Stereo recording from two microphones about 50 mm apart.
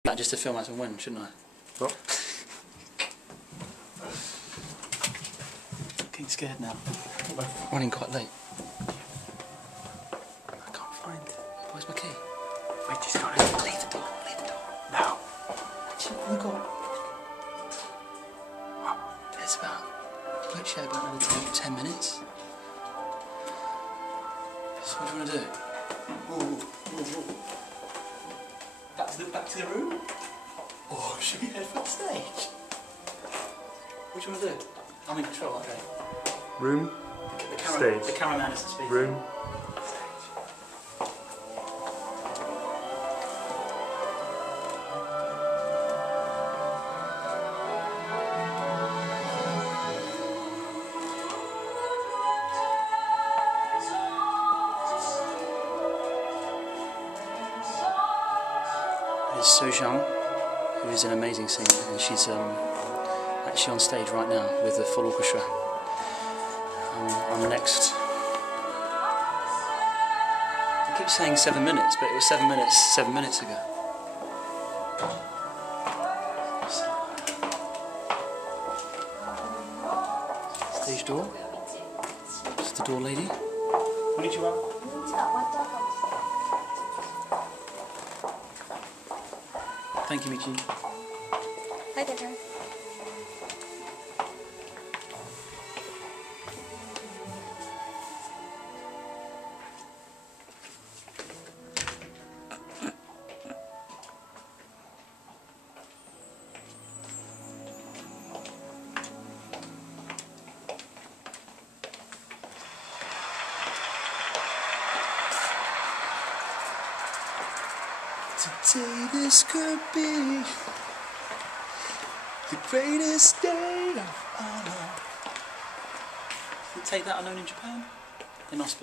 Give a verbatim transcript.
That just to film as and when, shouldn't I? What? I'm getting scared now. I'm running quite late. I can't find it. Where's my key? Wait, just got it. Leave the door. Leave the door. No. Actually, what have we got? What? There's about. Literally about another ten, ten minutes. So what do you want to do? Ooh, ooh, ooh. Back to the back to the room? Or should we head for the stage? What do you want to do? I'm in control, okay. Room. The, the camera, stage. The cameraman is the speaker. Room. Stage. It's Sojong, who is an amazing singer, and she's um, actually on stage right now with the full orchestra. Um, I'm next. I keep saying seven minutes, but it was seven minutes seven minutes ago. Stage door. It's the door lady. Konnichiwa. Thank you, Michi. Hi there. Today this could be the greatest day of our life. Did you take that unknown in Japan? In hospital.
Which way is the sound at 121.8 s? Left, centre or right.
Centre.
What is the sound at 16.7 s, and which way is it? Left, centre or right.
Music, centre.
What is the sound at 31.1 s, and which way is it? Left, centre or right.
Speech, centre.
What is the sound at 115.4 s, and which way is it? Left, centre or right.
Vehicle, right.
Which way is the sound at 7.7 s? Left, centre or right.
Centre.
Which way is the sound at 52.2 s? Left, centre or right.
Centre.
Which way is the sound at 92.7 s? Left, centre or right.
Centre.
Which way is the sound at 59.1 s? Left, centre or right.
Centre.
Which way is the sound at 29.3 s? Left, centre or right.
Centre.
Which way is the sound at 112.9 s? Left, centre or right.
Centre.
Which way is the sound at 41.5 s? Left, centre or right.
Centre.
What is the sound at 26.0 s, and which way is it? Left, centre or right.
Music, centre.